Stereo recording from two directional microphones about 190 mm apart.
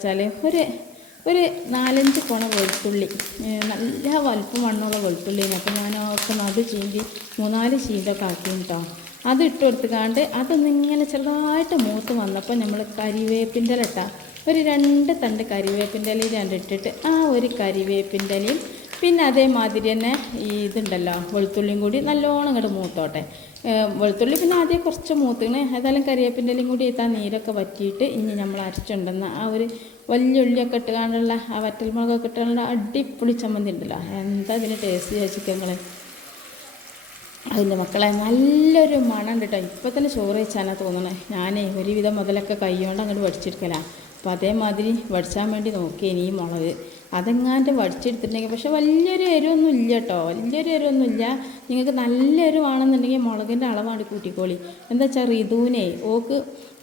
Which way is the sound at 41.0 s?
35° left (ahead or behind).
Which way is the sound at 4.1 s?
35° left (ahead or behind).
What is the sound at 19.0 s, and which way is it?
Speech, 40° left (ahead or behind).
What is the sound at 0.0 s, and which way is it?
Frying, 40° left (ahead or behind).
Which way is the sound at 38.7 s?
40° left (ahead or behind).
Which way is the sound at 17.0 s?
40° left (ahead or behind).